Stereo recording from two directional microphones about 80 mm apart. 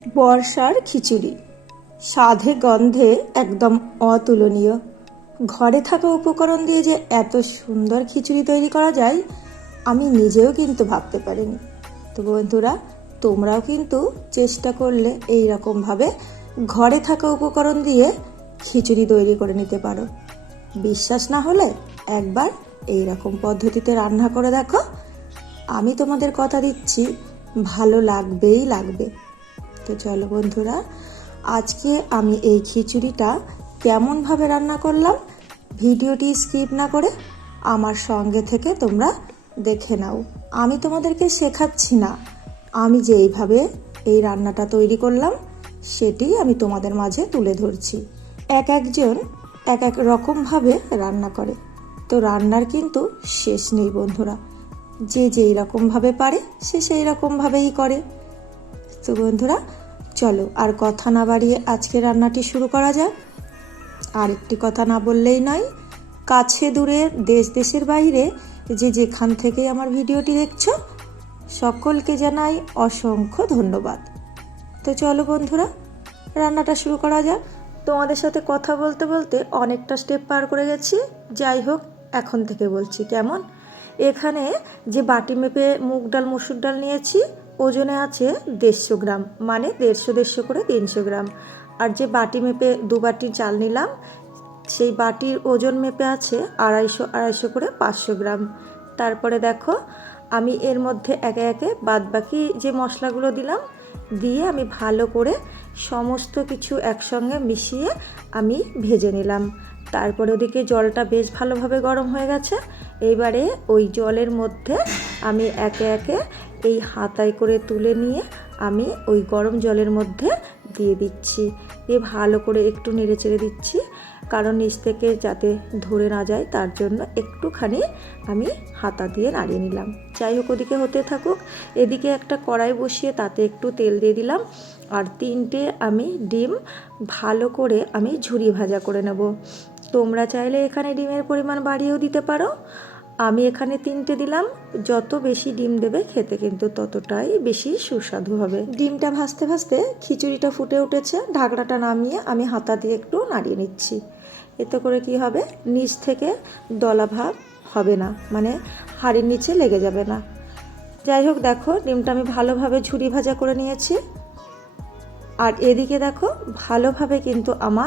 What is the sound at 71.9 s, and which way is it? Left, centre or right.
A woman's voice, right.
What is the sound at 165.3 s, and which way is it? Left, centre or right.
A woman's voice, right.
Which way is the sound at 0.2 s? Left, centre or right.
Right.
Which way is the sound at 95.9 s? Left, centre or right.
Right.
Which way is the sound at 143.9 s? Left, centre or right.
Right.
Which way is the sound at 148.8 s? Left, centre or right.
Right.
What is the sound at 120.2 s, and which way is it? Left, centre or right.
A woman's voice, right.